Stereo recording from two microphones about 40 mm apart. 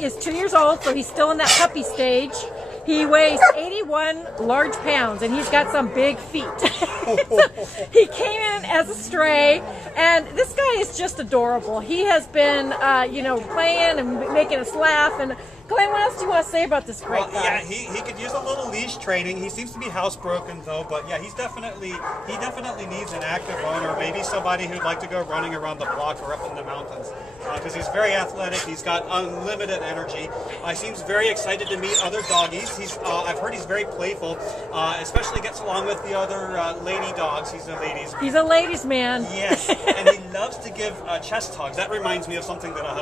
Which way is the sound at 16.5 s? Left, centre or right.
Centre.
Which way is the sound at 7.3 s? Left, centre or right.
Left.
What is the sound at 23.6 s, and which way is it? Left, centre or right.
Speech, centre.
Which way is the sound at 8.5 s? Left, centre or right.
Centre.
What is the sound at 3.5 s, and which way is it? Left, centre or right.
A woman's voice, left.